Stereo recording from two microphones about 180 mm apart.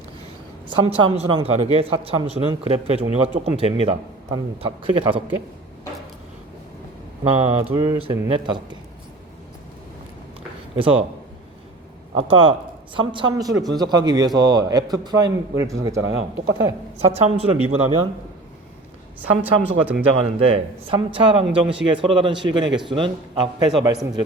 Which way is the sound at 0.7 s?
30° right (ahead or behind).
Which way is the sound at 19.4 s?
10° right (ahead or behind).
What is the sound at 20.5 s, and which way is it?
Speech, 30° right (ahead or behind).